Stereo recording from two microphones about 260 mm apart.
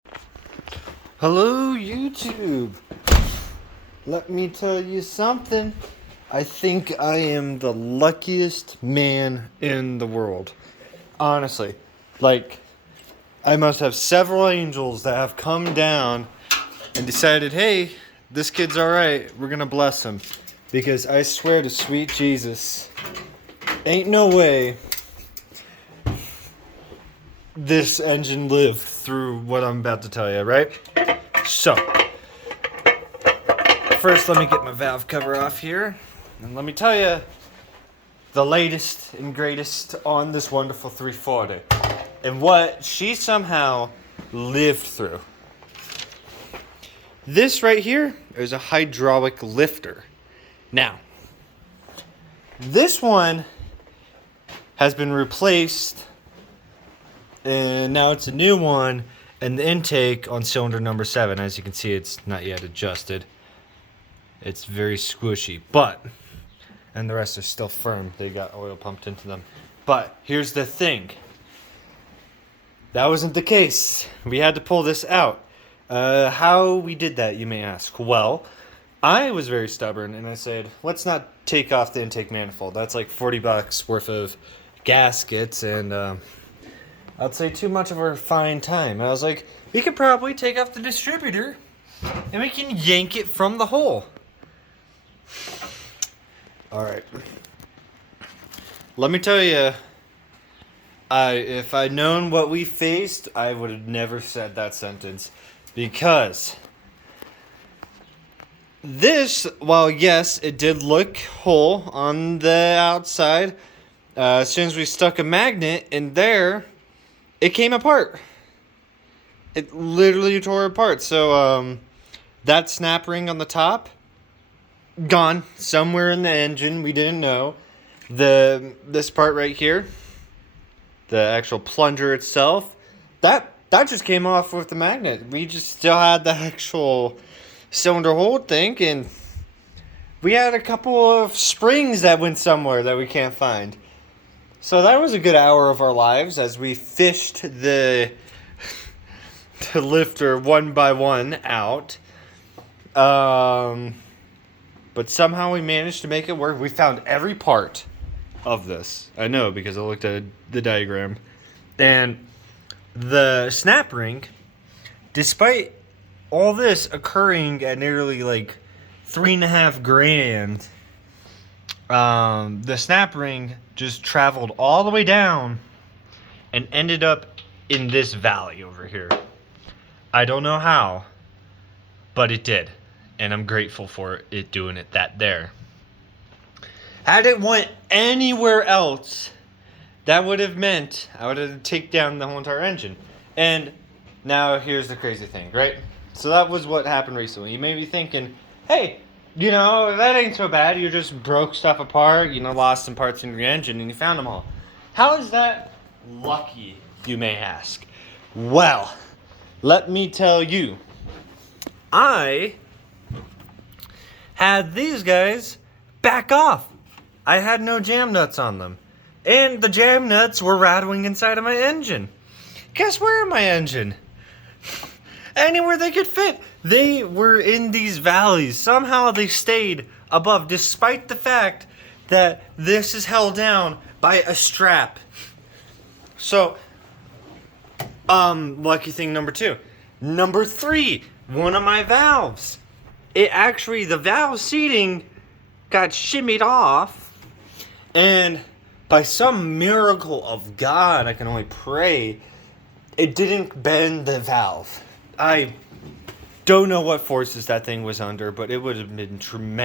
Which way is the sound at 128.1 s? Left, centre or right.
Centre.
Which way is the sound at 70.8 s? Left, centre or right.
Centre.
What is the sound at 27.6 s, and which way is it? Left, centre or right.
Speech, centre.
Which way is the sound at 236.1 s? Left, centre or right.
Centre.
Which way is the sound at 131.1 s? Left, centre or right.
Centre.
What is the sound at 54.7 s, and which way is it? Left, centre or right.
Speech, centre.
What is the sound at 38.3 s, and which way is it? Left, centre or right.
Speech, centre.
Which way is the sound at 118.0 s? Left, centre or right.
Centre.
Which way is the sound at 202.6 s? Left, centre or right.
Centre.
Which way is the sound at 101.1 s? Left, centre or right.
Centre.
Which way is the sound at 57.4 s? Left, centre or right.
Centre.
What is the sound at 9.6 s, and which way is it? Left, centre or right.
A man's voice, centre.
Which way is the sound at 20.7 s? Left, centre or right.
Left.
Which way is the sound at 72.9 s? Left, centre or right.
Centre.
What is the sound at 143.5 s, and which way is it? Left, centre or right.
Speech, left.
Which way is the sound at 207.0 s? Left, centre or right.
Centre.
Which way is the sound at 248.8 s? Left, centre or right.
Centre.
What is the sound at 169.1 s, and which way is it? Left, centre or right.
Speech, right.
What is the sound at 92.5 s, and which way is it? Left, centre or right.
Speech, centre.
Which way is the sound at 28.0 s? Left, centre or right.
Centre.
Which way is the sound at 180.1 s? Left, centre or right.
Centre.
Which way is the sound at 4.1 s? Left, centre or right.
Centre.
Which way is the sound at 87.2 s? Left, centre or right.
Centre.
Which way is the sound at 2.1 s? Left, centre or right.
Centre.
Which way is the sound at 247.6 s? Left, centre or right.
Centre.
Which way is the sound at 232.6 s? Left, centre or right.
Centre.